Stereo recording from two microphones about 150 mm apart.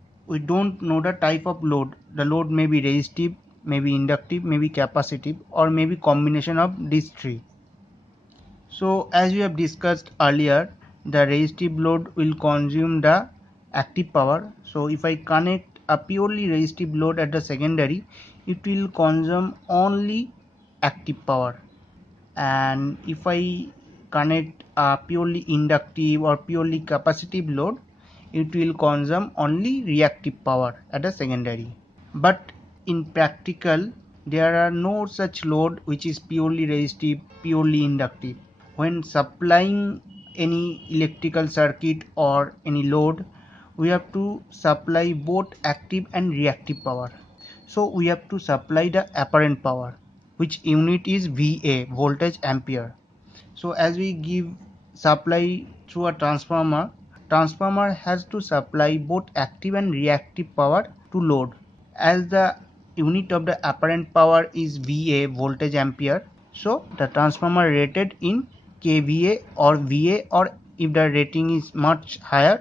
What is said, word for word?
we don't know the type of load. The load may be resistive, maybe inductive, maybe capacitive, or maybe combination of these three. So as we have discussed earlier, the resistive load will consume the active power. So if I connect a purely resistive load at the secondary, it will consume only active power. And if I connect a purely inductive or purely capacitive load, it will consume only reactive power at the secondary. But in practical, there are no such load which is purely resistive, purely inductive. When supplying any electrical circuit or any load, we have to supply both active and reactive power. So we have to supply the apparent power, which unit is V A, voltage ampere. So as we give supply through a transformer, transformer has to supply both active and reactive power to load. As the unit of the apparent power is V A, voltage ampere, so the transformer rated in K V A or V A, or if the rating is much higher,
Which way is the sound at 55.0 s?
20° left (ahead or behind).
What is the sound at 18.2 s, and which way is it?
Speech, 20° left (ahead or behind).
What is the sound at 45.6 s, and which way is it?
Speech, 5° left (ahead or behind).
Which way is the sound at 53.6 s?
5° right (ahead or behind).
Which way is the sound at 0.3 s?
10° left (ahead or behind).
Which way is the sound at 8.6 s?
10° left (ahead or behind).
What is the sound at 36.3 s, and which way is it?
Speech, 5° left (ahead or behind).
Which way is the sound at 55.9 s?
Centre (ahead or behind).